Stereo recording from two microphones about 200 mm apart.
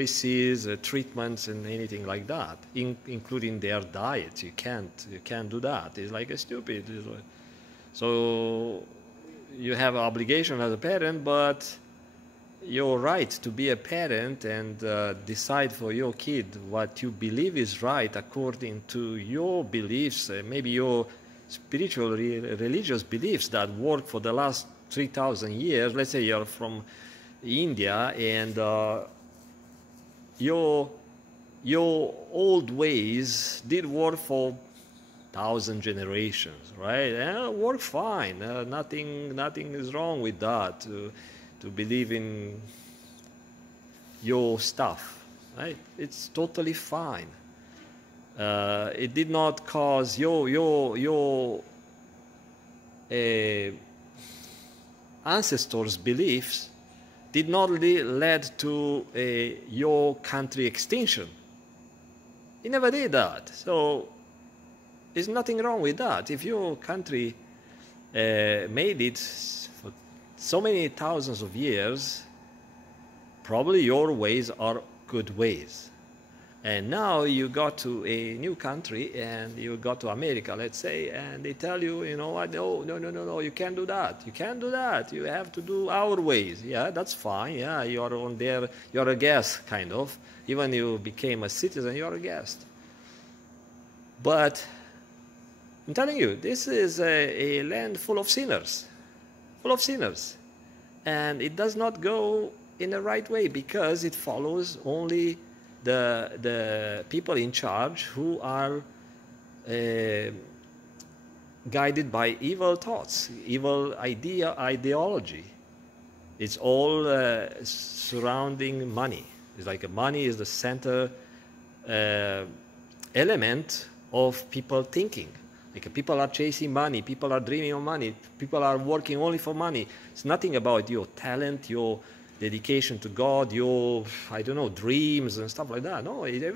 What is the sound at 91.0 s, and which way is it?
Speech, 15° right (ahead or behind).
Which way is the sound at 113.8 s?
15° right (ahead or behind).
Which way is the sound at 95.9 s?
15° right (ahead or behind).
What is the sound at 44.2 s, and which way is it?
Speech, 15° right (ahead or behind).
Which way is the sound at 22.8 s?
15° right (ahead or behind).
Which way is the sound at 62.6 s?
15° right (ahead or behind).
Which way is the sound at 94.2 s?
15° right (ahead or behind).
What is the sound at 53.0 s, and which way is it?
Speech, 15° right (ahead or behind).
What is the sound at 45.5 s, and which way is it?
Speech, 10° right (ahead or behind).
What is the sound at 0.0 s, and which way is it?
Speech, 15° right (ahead or behind).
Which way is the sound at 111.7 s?
15° right (ahead or behind).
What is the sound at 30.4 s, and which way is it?
Speech, 15° right (ahead or behind).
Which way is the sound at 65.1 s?
15° right (ahead or behind).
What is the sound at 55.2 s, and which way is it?
Speech, 15° right (ahead or behind).